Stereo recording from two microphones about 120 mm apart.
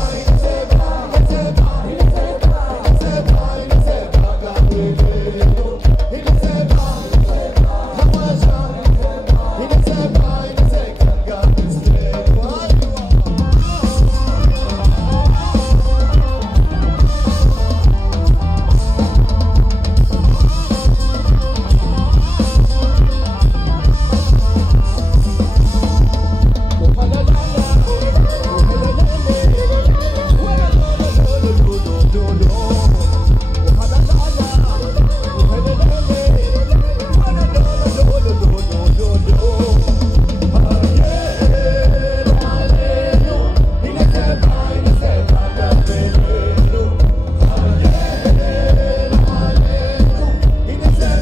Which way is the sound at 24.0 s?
20° right (ahead or behind).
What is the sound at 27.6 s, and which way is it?
Music, 25° right (ahead or behind).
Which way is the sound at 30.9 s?
25° right (ahead or behind).